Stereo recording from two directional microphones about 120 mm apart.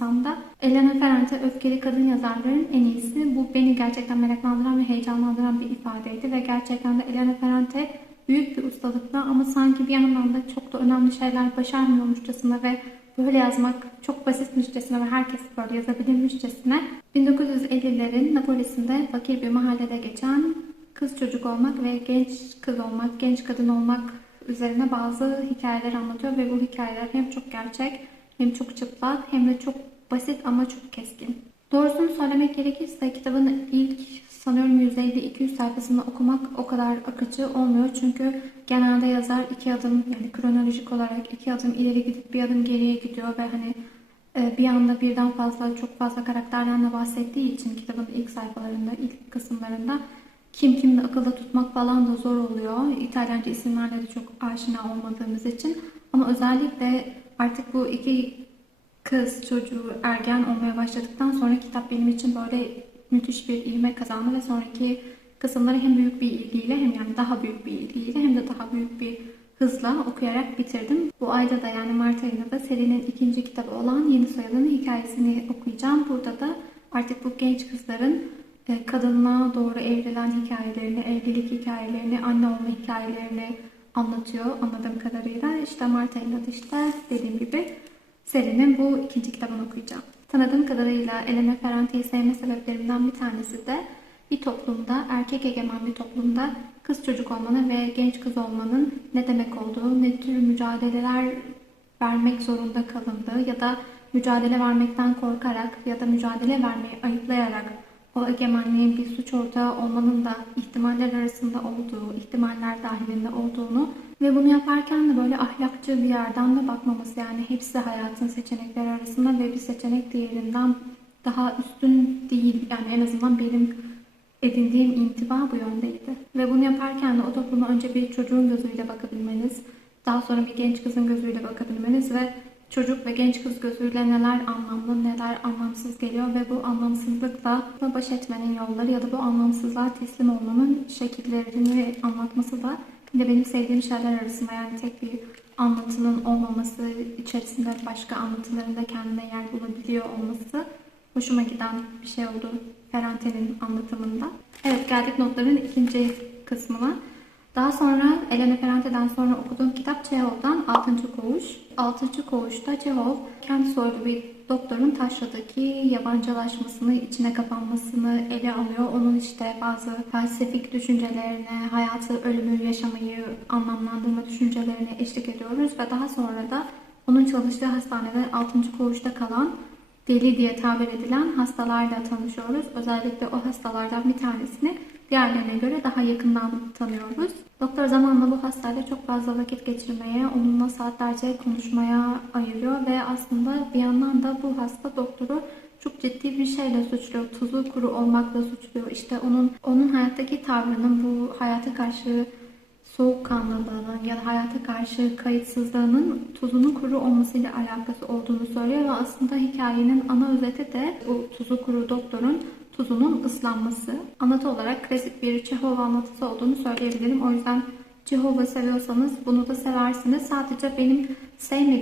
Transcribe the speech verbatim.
da. Elena Ferrante öfkeli kadın yazarların en iyisi. Bu beni gerçekten meraklandıran ve heyecanlandıran bir ifadeydi ve gerçekten de Elena Ferrante büyük bir ustalıkla ama sanki bir yandan da çok da önemli şeyler başarmıyormuşçasına ve böyle yazmak çok basitmişçesine ve herkes böyle yazabilirmişçesine bin dokuz yüz ellilerin Napoli'sinde fakir bir mahallede geçen kız çocuk olmak ve genç kız olmak, genç kadın olmak üzerine bazı hikayeler anlatıyor ve bu hikayeler hem çok gerçek hem çok çıplak hem de çok basit ama çok keskin. Doğrusunu söylemek gerekirse kitabın ilk sanıyorum yüz elli iki yüz sayfasını okumak o kadar akıcı olmuyor. Çünkü genelde yazar iki adım yani kronolojik olarak iki adım ileri gidip bir adım geriye gidiyor ve hani bir anda birden fazla çok fazla karakterden de bahsettiği için kitabın ilk sayfalarında, ilk kısımlarında kim kimle akılda tutmak falan da zor oluyor. İtalyanca isimlerle de çok aşina olmadığımız için. Ama özellikle artık bu iki kız çocuğu ergen olmaya başladıktan sonra kitap benim için böyle müthiş bir ivme kazandı ve sonraki kısımları hem büyük bir ilgiyle hem yani daha büyük bir ilgiyle hem de daha büyük bir hızla okuyarak bitirdim. Bu ayda da yani Mart ayında da serinin ikinci kitabı olan Yeni Soyad'ın hikayesini okuyacağım. Burada da artık bu genç kızların kadınlığa doğru evrilen hikayelerini, evlilik hikayelerini, anne olma hikayelerini anlatıyor anladığım kadarıyla. İşte Mart ayında da işte dediğim gibi serinin bu ikinci kitabını okuyacağım. Tanıdığım kadarıyla Elena Ferrante'yi sevme sebeplerimden bir tanesi de bir toplumda, erkek egemen bir toplumda kız çocuk olmanın ve genç kız olmanın ne demek olduğu, ne tür mücadeleler vermek zorunda kalındığı ya da mücadele vermekten korkarak ya da mücadele vermeyi ayıplayarak o egemenliğin bir suç ortağı olmanın da ihtimaller arasında olduğu, ihtimaller dahilinde olduğunu ve bunu yaparken de böyle ahlakçı bir yerden de bakmaması, yani hepsi hayatın seçenekleri arasında ve bir seçenek diğerinden daha üstün değil, yani en azından benim edindiğim intiba bu yöndeydi. Ve bunu yaparken de o topluma önce bir çocuğun gözüyle bakabilmeniz, daha sonra bir genç kızın gözüyle bakabilmeniz ve çocuk ve genç kız gözüyle neler anlamlı, neler anlamsız geliyor ve bu anlamsızlıkla baş etmenin yolları ya da bu anlamsızlığa teslim olmanın şekillerini anlatması da yine benim sevdiğim şeyler arasında. Yani tek bir anlatının olmaması, içerisinde başka anlatıların da kendine yer bulabiliyor olması hoşuma giden bir şey oldu Ferrante'nin anlatımında. Evet, geldik notların ikinci kısmına. Daha sonra Elena Ferrante'den sonra okuduğum kitap Çehov'dan Altıncı Koğuş. Altıncı Koğuş'ta Çehov kendi soylu bir doktorun taşradaki yabancılaşmasını, içine kapanmasını ele alıyor. Onun işte bazı felsefik düşüncelerine, hayatı, ölümü, yaşamayı anlamlandırma düşüncelerine eşlik ediyoruz ve daha sonra da onun çalıştığı hastanede Altıncı Koğuş'ta kalan deli diye tabir edilen hastalarla tanışıyoruz. Özellikle o hastalardan bir tanesini diğerlerine göre daha yakından tanıyoruz. Doktor zamanla bu hastayla çok fazla vakit geçirmeye, onunla saatlerce konuşmaya ayırıyor ve aslında bir yandan da bu hasta doktoru çok ciddi bir şeyle suçluyor. Tuzu kuru olmakla suçluyor. İşte onun onun hayattaki tavrının, bu hayata karşı soğukkanlılığının ya da hayata karşı kayıtsızlığının tuzunun kuru olmasıyla alakası olduğunu söylüyor ve aslında hikayenin ana özeti de bu tuzu kuru doktorun tuzunun ıslanması. Anlatı olarak klasik bir Çehov anlatısı olduğunu söyleyebilirim. O yüzden Çehov'u seviyorsanız bunu da seversiniz. Sadece benim sevmediğim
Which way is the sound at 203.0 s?
20° right (ahead or behind).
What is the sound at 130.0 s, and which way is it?
A woman's voice, 20° right (ahead or behind).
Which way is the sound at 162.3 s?
20° right (ahead or behind).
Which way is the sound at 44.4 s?
20° right (ahead or behind).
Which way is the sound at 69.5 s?
20° right (ahead or behind).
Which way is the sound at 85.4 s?
20° right (ahead or behind).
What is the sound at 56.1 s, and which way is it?
A woman's voice, 20° right (ahead or behind).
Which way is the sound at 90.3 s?
20° right (ahead or behind).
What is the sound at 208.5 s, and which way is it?
A woman's voice, 20° right (ahead or behind).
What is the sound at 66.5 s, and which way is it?
A woman's voice, 20° right (ahead or behind).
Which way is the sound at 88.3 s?
20° right (ahead or behind).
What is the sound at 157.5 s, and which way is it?
A woman's voice, 20° right (ahead or behind).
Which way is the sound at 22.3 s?
20° right (ahead or behind).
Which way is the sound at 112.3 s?
20° right (ahead or behind).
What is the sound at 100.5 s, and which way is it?
A woman's voice, 20° right (ahead or behind).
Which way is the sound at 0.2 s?
20° right (ahead or behind).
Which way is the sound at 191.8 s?
20° right (ahead or behind).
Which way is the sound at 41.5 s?
20° right (ahead or behind).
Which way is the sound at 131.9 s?
20° right (ahead or behind).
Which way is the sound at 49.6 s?
20° right (ahead or behind).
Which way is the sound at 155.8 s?
20° right (ahead or behind).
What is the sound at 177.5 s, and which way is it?
A woman's voice, 20° right (ahead or behind).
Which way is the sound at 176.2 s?
25° right (ahead or behind).